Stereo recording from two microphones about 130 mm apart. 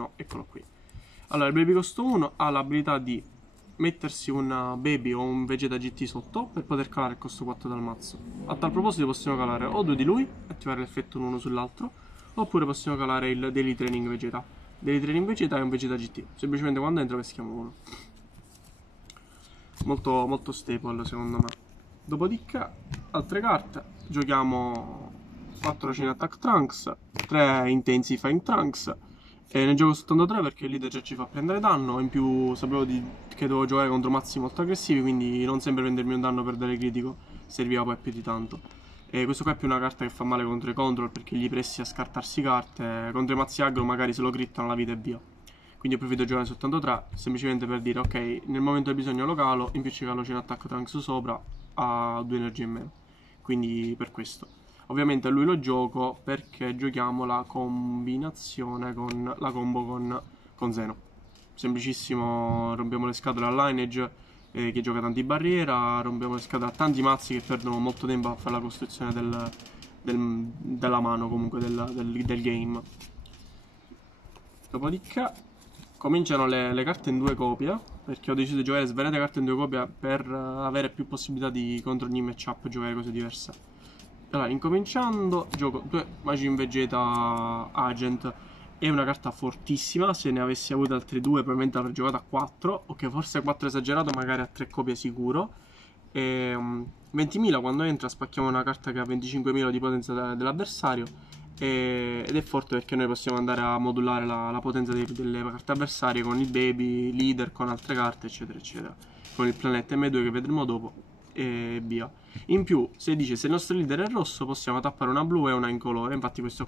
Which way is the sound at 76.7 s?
5° left (ahead or behind).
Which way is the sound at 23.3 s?
10° left (ahead or behind).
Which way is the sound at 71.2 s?
20° right (ahead or behind).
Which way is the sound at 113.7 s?
Centre (ahead or behind).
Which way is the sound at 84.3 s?
Centre (ahead or behind).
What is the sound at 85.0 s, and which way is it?
Speech, 20° right (ahead or behind).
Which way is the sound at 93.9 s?
Centre (ahead or behind).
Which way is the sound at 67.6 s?
15° right (ahead or behind).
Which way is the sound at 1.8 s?
5° left (ahead or behind).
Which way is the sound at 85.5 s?
5° right (ahead or behind).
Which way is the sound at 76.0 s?
10° right (ahead or behind).